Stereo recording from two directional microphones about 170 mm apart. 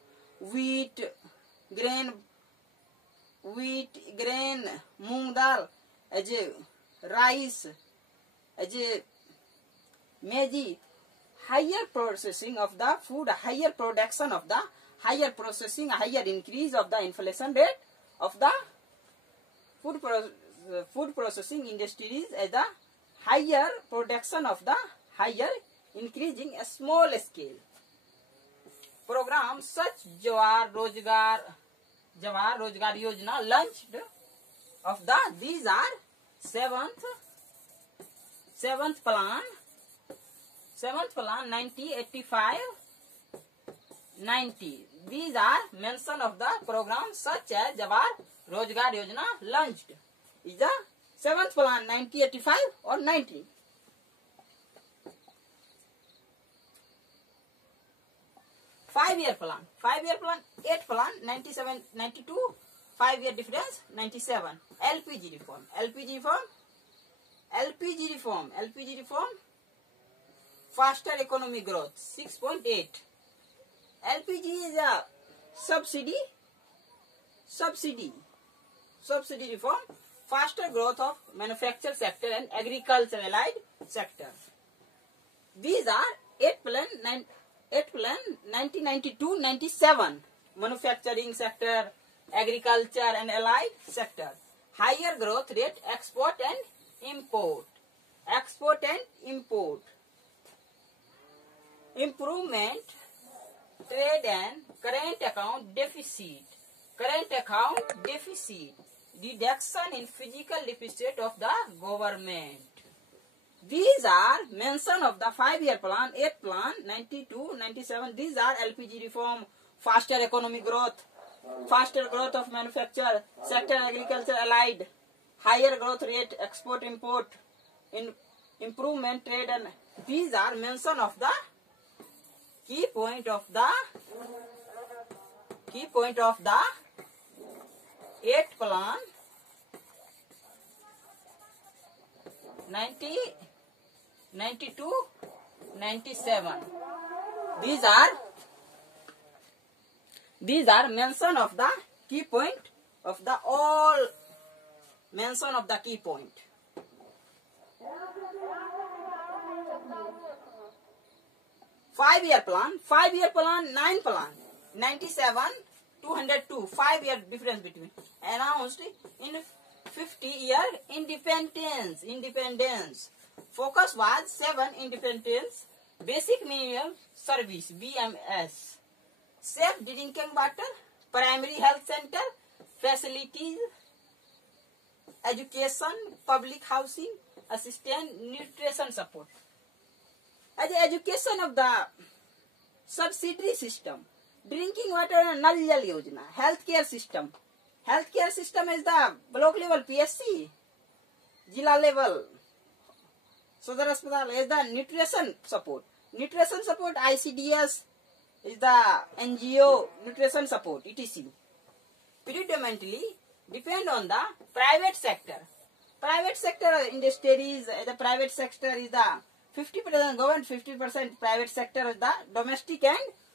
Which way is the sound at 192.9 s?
20° left (ahead or behind).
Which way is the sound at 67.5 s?
15° left (ahead or behind).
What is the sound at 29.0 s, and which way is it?
Speech, 20° left (ahead or behind).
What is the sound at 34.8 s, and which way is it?
A woman's voice, 20° left (ahead or behind).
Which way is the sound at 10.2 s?
25° left (ahead or behind).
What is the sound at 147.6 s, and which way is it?
Speech, 20° left (ahead or behind).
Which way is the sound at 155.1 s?
20° left (ahead or behind).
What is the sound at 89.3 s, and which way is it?
A woman's voice, 30° left (ahead or behind).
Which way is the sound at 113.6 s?
15° left (ahead or behind).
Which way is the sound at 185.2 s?
20° left (ahead or behind).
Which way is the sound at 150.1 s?
55° left (ahead or behind).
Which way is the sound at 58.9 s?
10° left (ahead or behind).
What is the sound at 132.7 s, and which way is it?
Speech, 10° left (ahead or behind).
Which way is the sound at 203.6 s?
20° left (ahead or behind).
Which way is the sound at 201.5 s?
25° left (ahead or behind).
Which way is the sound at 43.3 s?
5° left (ahead or behind).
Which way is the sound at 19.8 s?
20° left (ahead or behind).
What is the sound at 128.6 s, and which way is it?
A woman's voice, 20° left (ahead or behind).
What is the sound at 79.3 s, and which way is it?
A woman's voice, 20° left (ahead or behind).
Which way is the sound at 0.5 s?
25° left (ahead or behind).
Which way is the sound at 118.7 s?
30° left (ahead or behind).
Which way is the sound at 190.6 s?
20° left (ahead or behind).